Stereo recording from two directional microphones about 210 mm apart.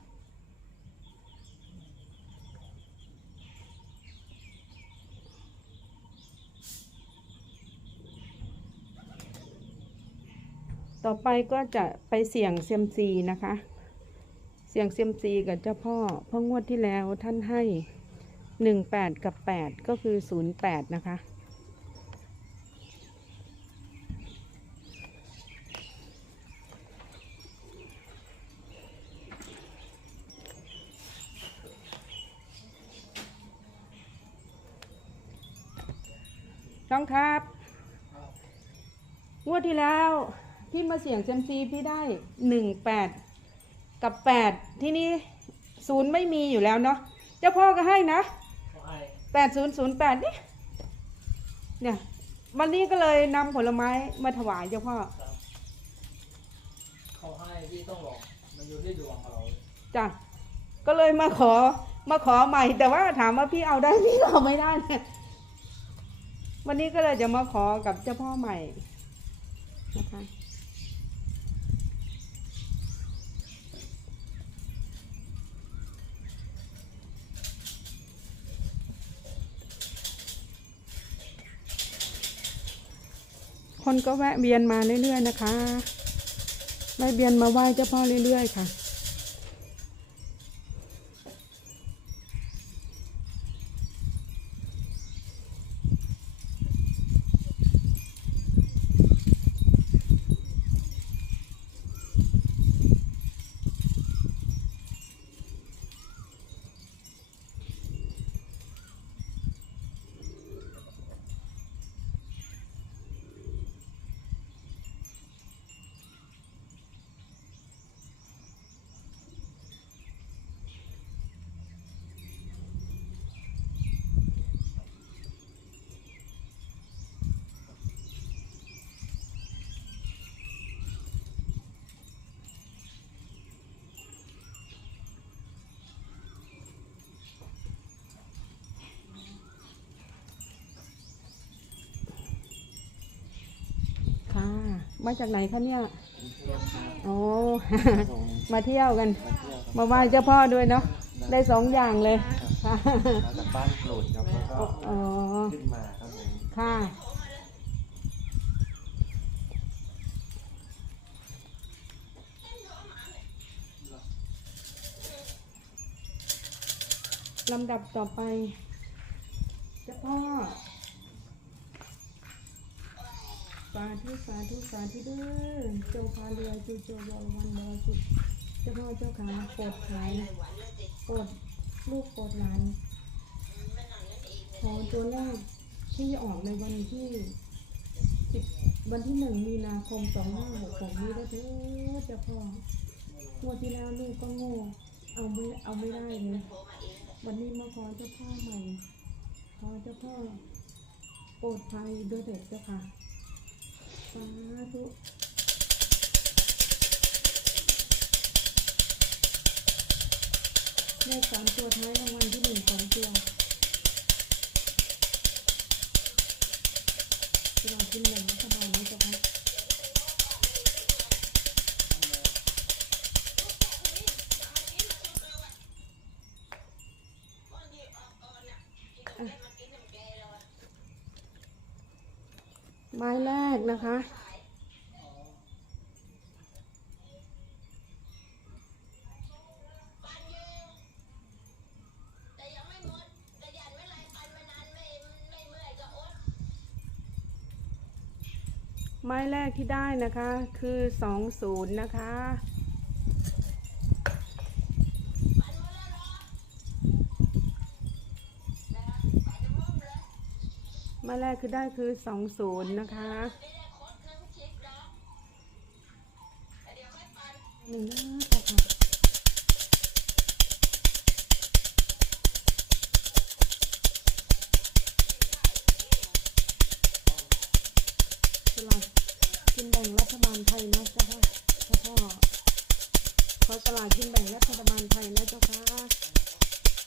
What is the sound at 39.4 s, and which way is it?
A woman's voice, 5° left (ahead or behind).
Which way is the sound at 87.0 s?
15° left (ahead or behind).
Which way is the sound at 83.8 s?
5° left (ahead or behind).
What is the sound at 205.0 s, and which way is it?
Vehicle, 35° right (ahead or behind).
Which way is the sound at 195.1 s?
45° right (ahead or behind).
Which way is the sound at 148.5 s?
15° left (ahead or behind).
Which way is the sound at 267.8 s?
30° right (ahead or behind).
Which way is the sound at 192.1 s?
45° right (ahead or behind).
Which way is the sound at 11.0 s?
5° left (ahead or behind).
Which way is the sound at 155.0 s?
20° left (ahead or behind).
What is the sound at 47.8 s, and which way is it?
Dog, centre (ahead or behind).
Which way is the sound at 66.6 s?
5° left (ahead or behind).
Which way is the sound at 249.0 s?
5° right (ahead or behind).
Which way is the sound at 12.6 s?
15° right (ahead or behind).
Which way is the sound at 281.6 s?
30° right (ahead or behind).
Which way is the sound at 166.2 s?
35° right (ahead or behind).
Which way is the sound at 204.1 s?
50° right (ahead or behind).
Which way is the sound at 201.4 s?
50° right (ahead or behind).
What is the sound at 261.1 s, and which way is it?
Speech, 5° right (ahead or behind).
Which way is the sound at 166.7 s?
35° right (ahead or behind).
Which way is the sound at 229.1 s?
15° right (ahead or behind).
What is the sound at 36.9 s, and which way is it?
Speech, 5° left (ahead or behind).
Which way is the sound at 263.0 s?
5° right (ahead or behind).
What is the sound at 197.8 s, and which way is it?
Wind chime, 40° right (ahead or behind).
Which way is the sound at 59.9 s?
Centre (ahead or behind).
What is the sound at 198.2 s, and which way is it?
Speech, 45° right (ahead or behind).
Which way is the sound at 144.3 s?
20° left (ahead or behind).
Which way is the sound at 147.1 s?
15° right (ahead or behind).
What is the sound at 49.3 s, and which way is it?
A woman's voice, centre (ahead or behind).